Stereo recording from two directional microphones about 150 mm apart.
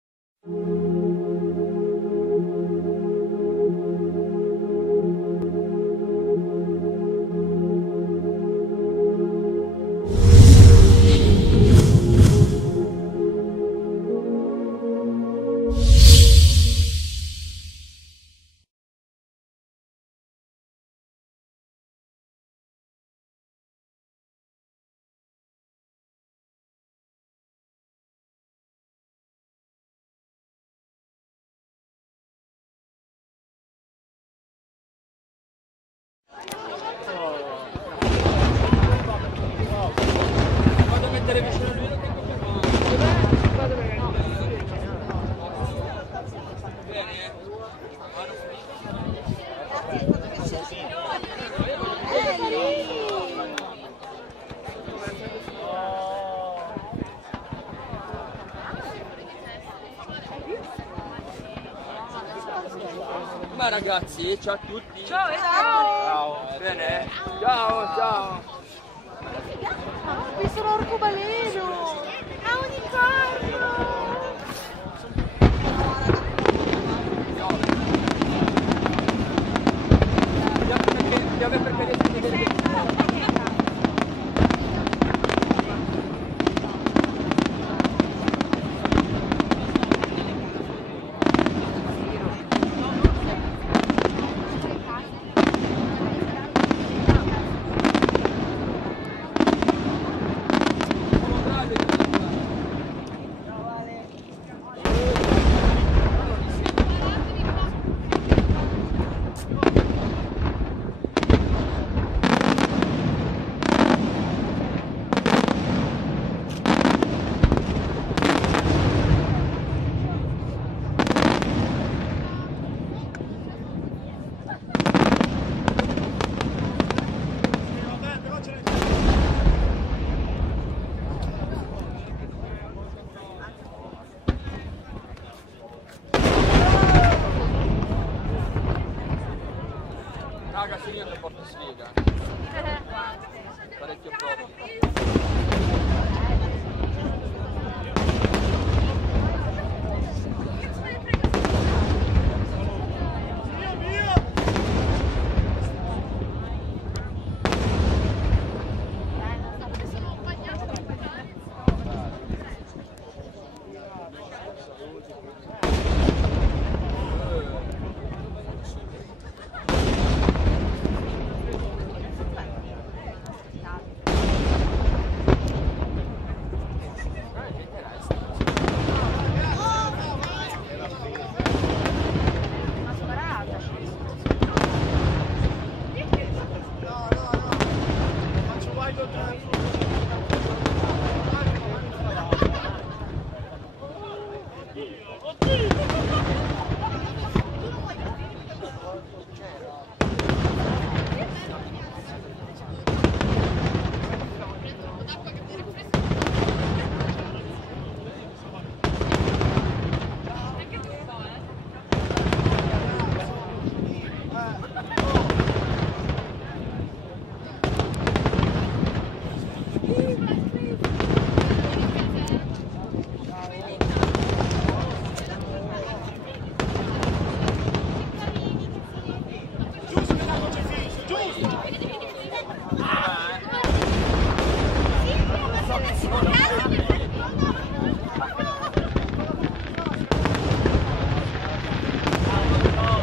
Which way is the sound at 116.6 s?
Centre (ahead or behind).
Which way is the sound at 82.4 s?
5° right (ahead or behind).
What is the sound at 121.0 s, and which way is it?
Fireworks, centre (ahead or behind).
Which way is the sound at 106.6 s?
5° right (ahead or behind).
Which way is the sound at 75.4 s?
Centre (ahead or behind).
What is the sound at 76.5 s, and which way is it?
Fireworks, centre (ahead or behind).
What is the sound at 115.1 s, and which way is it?
Fireworks, centre (ahead or behind).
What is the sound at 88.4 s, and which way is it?
Fireworks, centre (ahead or behind).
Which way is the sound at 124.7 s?
5° right (ahead or behind).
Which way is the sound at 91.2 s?
Centre (ahead or behind).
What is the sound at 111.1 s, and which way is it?
Fireworks, centre (ahead or behind).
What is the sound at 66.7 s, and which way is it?
Speech, 15° left (ahead or behind).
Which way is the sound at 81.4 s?
20° left (ahead or behind).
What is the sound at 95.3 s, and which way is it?
Fireworks, centre (ahead or behind).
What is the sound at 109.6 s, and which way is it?
Fireworks, 5° right (ahead or behind).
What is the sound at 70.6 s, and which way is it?
Speech, 20° right (ahead or behind).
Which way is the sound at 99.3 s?
5° right (ahead or behind).